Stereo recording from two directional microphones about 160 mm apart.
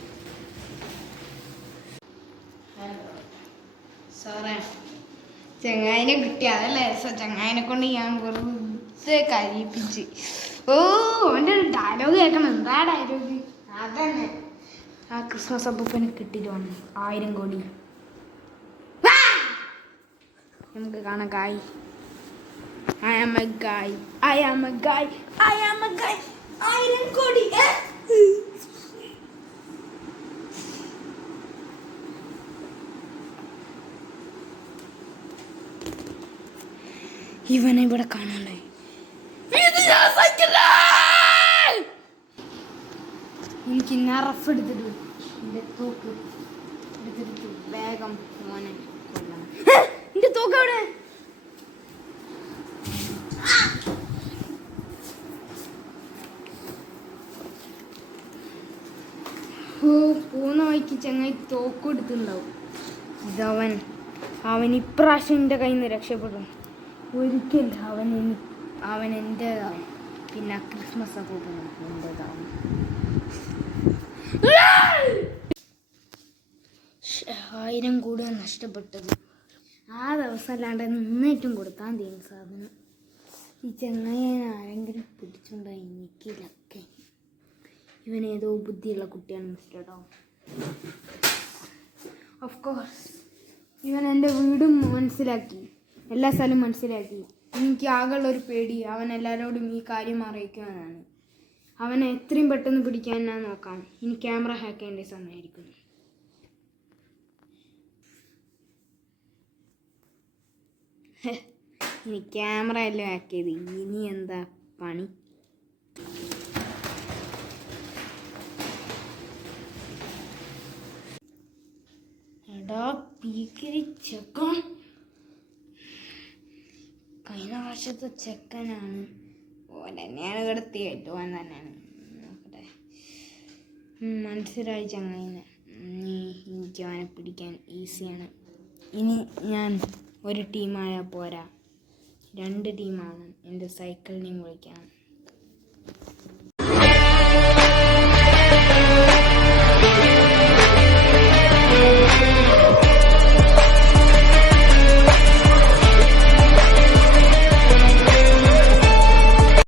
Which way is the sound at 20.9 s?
15° right (ahead or behind).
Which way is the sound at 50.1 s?
Centre (ahead or behind).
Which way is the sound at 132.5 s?
5° left (ahead or behind).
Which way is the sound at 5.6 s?
Centre (ahead or behind).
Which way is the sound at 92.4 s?
10° left (ahead or behind).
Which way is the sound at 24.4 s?
15° right (ahead or behind).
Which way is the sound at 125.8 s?
15° left (ahead or behind).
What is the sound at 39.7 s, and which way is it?
Crowd, 25° left (ahead or behind).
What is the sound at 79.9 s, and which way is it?
A woman's voice, centre (ahead or behind).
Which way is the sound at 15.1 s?
10° right (ahead or behind).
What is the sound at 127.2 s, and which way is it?
A woman's voice, 10° left (ahead or behind).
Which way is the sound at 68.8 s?
Centre (ahead or behind).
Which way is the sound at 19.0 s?
10° right (ahead or behind).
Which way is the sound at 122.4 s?
5° left (ahead or behind).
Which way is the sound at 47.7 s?
20° right (ahead or behind).